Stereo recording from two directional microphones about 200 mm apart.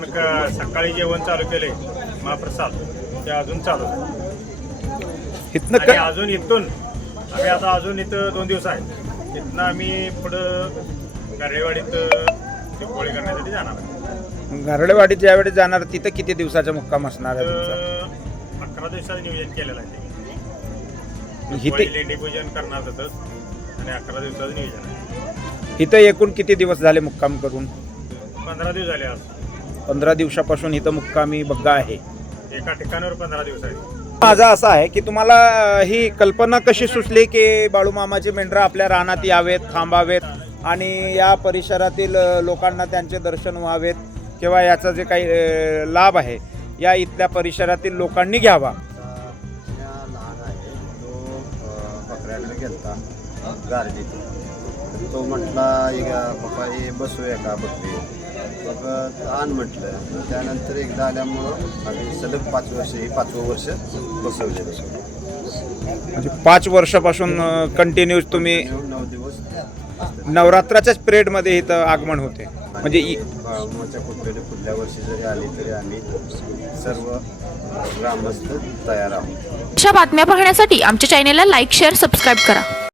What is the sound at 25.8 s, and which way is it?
Speech, 5° left (ahead or behind).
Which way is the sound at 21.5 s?
5° left (ahead or behind).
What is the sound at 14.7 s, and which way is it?
A man's voice, 5° left (ahead or behind).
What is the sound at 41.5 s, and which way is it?
A man's voice, 20° left (ahead or behind).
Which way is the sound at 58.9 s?
15° right (ahead or behind).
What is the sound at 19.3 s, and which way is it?
Speech, 15° left (ahead or behind).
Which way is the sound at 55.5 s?
15° right (ahead or behind).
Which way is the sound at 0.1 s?
10° left (ahead or behind).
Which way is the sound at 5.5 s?
5° left (ahead or behind).